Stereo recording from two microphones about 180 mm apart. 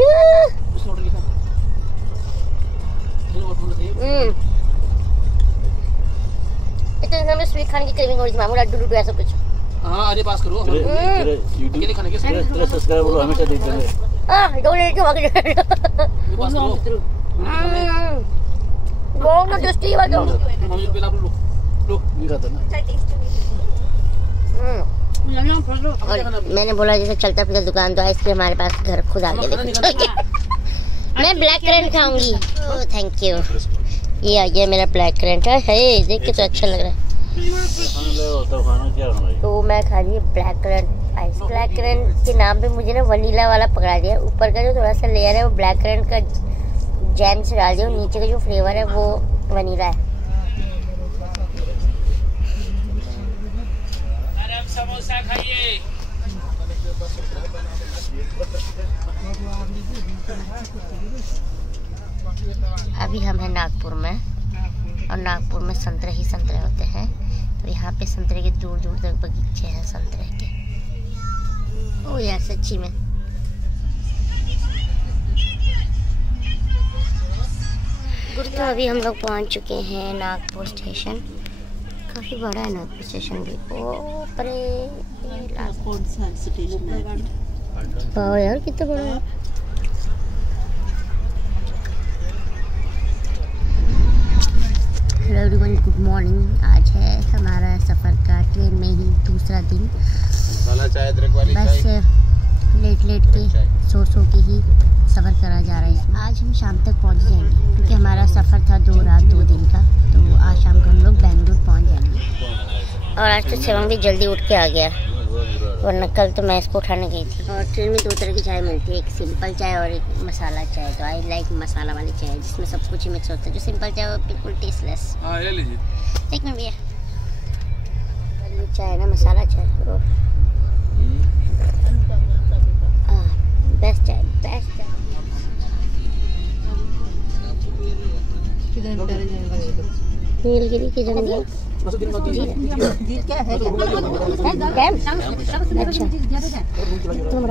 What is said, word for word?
Hmm. Itu हमें sweet खाने की क्रेविंग हो रही थी मामू लड्डू लड्डू ऐसा कुछ हाँ आगे पास करो यूट्यूब खाने के तेरे सब्सक्राइबर लोग हमेशा देखते हैं हाँ डोनेट क्यों आगे पास करो बहुत ना टेस्टी है बात मम्मी को पिला लो लो नहीं खाता ना और मैंने बोला जैसे चलता फिरता दुकान तो आइसक्रीम हमारे पास घर खुद आ गया मैं ब्लैक करंट खाऊंगी ओह थैंक यू ये आ गया मेरा ब्लैक करंट है देख के तो अच्छा लग रहा है तो मैं खा रही हूँ black currant ice black currant के नाम पे मुझे ना वनीला वाला पकड़ा दिया ऊपर का जो थोड़ा सा लेयर है वो ब्लैक करंट का जैम से डाल दिया नीचे का जो फ्लेवर है वो वनीला है समोसा खाइए अभी हम हैं नागपुर में और नागपुर में संतरे ही संतरे होते हैं तो यहाँ पे संतरे के दूर दूर तक बगीचे हैं संतरे के ओ यार सच्ची में तो अभी हम लोग पहुँच चुके हैं नागपुर स्टेशन काफ़ी बड़ा है नागपुर स्टेशन भी ओ परे वाह यार कितना बड़ा है हेलो एवरीवन गुड मॉर्निंग आज है हमारा सफ़र का ट्रेन में ही दूसरा दिन बस लेट लेट के सो सो के ही सफ़र करा जा रहा है आज हम शाम तक पहुंच जाएंगे क्योंकि हमारा सफ़र था दो रात दो दिन का तो आज शाम को हम लोग बेंगलुरु पहुंच जाएंगे और आज तो शिवम भी जल्दी उठ के आ गया वरना कल तो मैं इसको उठाने गई थी और ट्रेन में दो तरह की चाय मिलती है एक सिंपल चाय और एक मसाला चाय तो आई लाइक मसाला वाली चाय जिसमें सब कुछ ही मिक्स होता है जो सिंपल चाय वो बिल्कुल टेस्टलेस एक मिनट भैया चाय ना मसाला चाय बेस्ट चाय बेस्ट चाय नीलगिरी की जंगल क्या है अच्छा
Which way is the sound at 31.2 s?
25° left (ahead or behind).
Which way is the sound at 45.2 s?
10° left (ahead or behind).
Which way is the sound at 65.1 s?
5° left (ahead or behind).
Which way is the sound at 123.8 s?
Centre (ahead or behind).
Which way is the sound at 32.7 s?
Centre (ahead or behind).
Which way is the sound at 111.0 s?
5° left (ahead or behind).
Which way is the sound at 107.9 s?
5° left (ahead or behind).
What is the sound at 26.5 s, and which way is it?
Speech, 10° left (ahead or behind).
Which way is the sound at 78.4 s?
5° left (ahead or behind).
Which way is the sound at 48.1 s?
10° left (ahead or behind).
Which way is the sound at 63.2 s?
5° left (ahead or behind).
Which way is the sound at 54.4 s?
45° left (ahead or behind).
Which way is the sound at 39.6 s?
10° left (ahead or behind).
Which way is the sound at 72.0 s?
Centre (ahead or behind).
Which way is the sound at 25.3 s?
65° left (ahead or behind).